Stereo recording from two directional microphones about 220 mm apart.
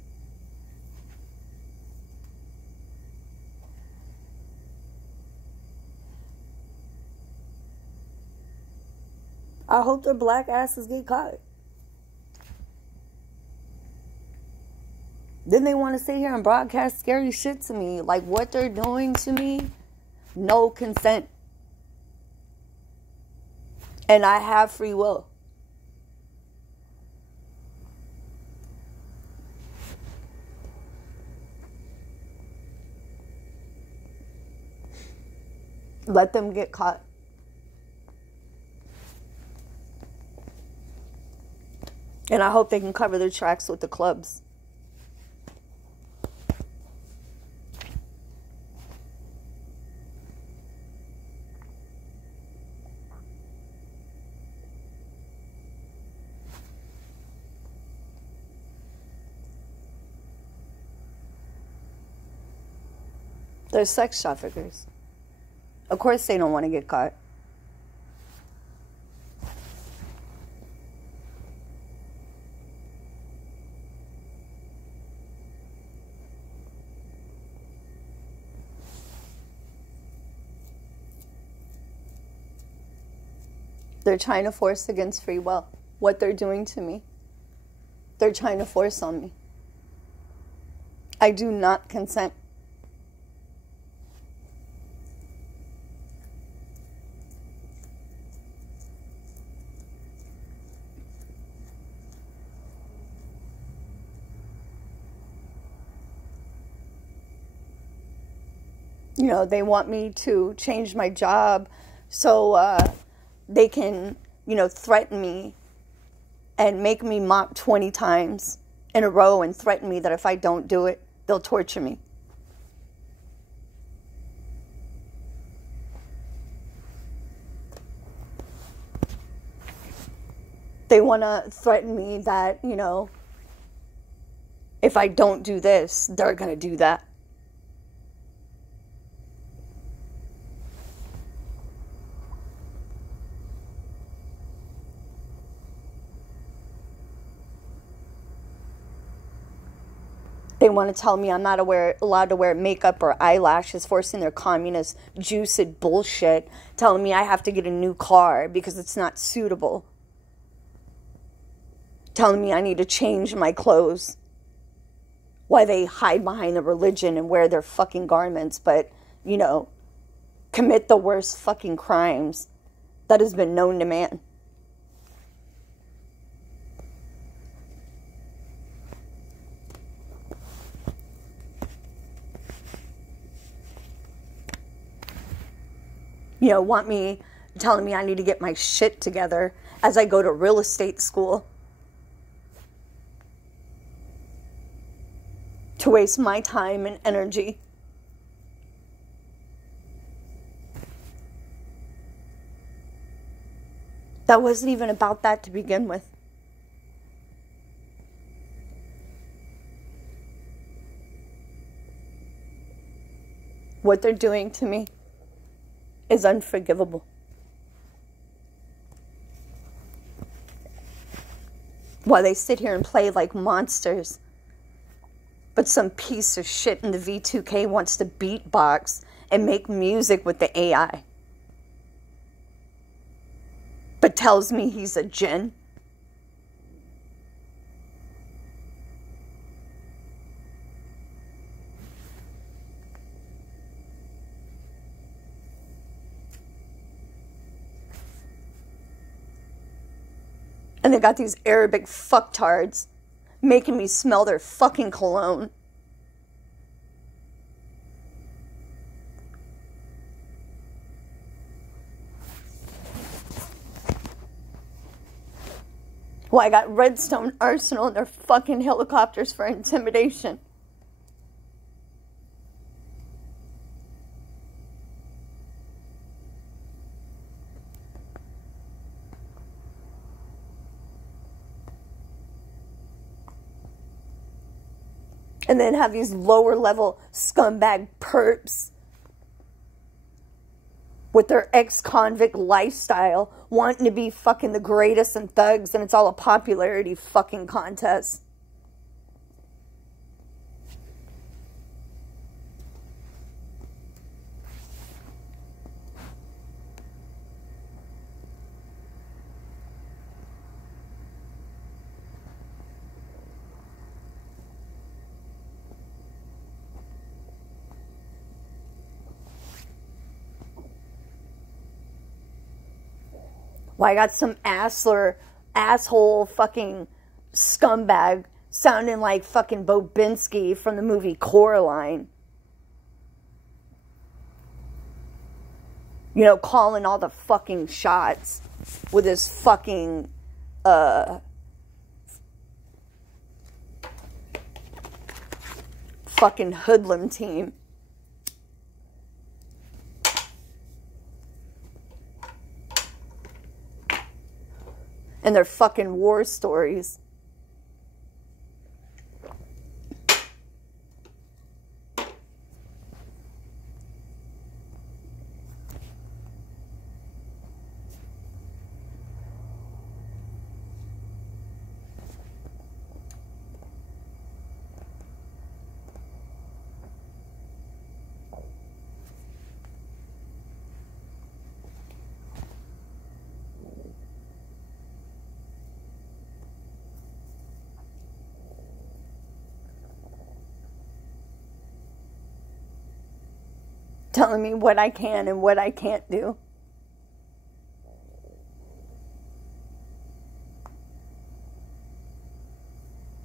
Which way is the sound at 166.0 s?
5° left (ahead or behind).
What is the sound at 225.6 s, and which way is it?
A woman's voice, centre (ahead or behind).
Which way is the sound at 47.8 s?
40° right (ahead or behind).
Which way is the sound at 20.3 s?
Centre (ahead or behind).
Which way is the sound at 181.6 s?
30° right (ahead or behind).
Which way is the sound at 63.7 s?
5° right (ahead or behind).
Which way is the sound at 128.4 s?
25° right (ahead or behind).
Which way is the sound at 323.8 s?
5° right (ahead or behind).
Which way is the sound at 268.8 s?
5° left (ahead or behind).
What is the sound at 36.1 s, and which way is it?
A woman's voice, 10° left (ahead or behind).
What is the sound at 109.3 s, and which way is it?
A woman's voice, 5° right (ahead or behind).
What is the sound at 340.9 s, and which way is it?
Speech, centre (ahead or behind).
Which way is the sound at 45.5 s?
35° right (ahead or behind).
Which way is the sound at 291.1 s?
10° right (ahead or behind).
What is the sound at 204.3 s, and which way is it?
A woman's voice, centre (ahead or behind).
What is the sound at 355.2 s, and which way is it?
Speech, 5° right (ahead or behind).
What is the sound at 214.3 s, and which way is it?
A woman's voice, centre (ahead or behind).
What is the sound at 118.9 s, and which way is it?
A woman's voice, 5° left (ahead or behind).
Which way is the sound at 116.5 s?
Centre (ahead or behind).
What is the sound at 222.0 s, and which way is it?
A woman's voice, centre (ahead or behind).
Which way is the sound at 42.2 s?
5° right (ahead or behind).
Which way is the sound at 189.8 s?
Centre (ahead or behind).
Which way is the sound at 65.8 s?
Centre (ahead or behind).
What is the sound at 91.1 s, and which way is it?
A woman's voice, centre (ahead or behind).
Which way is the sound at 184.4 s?
35° right (ahead or behind).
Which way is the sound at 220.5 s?
35° right (ahead or behind).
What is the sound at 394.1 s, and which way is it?
A woman's voice, 5° right (ahead or behind).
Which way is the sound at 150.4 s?
10° left (ahead or behind).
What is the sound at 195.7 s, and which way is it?
A woman's voice, 5° right (ahead or behind).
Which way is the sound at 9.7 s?
20° right (ahead or behind).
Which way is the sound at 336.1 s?
5° right (ahead or behind).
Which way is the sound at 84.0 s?
5° right (ahead or behind).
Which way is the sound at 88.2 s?
Centre (ahead or behind).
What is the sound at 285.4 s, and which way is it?
A woman's voice, 10° right (ahead or behind).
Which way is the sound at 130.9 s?
5° left (ahead or behind).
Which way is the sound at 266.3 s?
5° right (ahead or behind).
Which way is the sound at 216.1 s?
5° right (ahead or behind).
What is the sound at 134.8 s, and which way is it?
A woman's voice, 5° right (ahead or behind).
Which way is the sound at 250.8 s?
5° right (ahead or behind).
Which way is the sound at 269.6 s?
10° right (ahead or behind).